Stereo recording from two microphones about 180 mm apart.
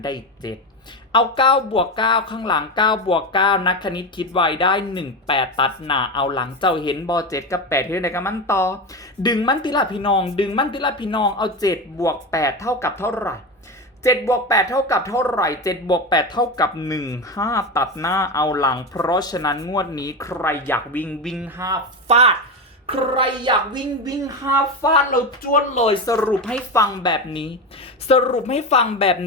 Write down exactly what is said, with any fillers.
ได้เจ็ดเอาเก้าบวกเก้าข้างหลังเก้าบวกเก้านักคณิตคิดไวได้หนึ่ง แปดตัดหน้าเอาหลังเจ้าเห็นบ่เจ็ดกับแปดเฮ็ดได้กับมันต่อดึงมันติละพี่น้องดึงมันติละพี่น้องเอาเจ็ดบวกแปดเท่ากับเท่าไหร่เจ็ดบวกแปดเท่ากับเท่าไหร่เจ็ดบวกแปดเท่ากับหนึ่ง ห้าตัดหน้าเอาหลังเพราะฉะนั้นงวดนี้ใครอยากวิ่งวิ่งห้าฟาดใครอยากวิ่งวิ่งห้าฟาดเราจวดเลยสรุปให้ฟังแบบนี้สรุปให้ฟังแบบ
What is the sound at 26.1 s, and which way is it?
A woman's voice, 15° left (ahead or behind).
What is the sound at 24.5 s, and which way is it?
Speech, 15° right (ahead or behind).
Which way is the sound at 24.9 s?
50° left (ahead or behind).